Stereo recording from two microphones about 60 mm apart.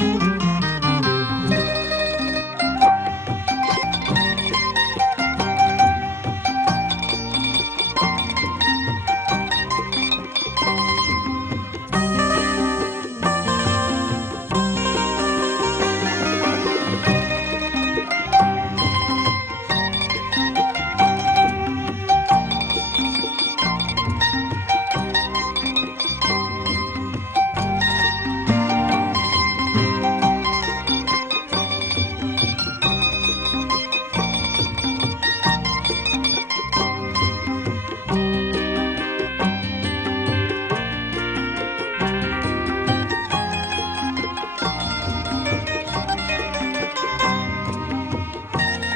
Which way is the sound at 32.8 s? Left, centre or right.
Right.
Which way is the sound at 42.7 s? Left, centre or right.
Right.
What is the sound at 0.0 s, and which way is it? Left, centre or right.
Music, right.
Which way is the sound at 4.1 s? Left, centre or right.
Right.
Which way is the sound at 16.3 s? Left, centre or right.
Right.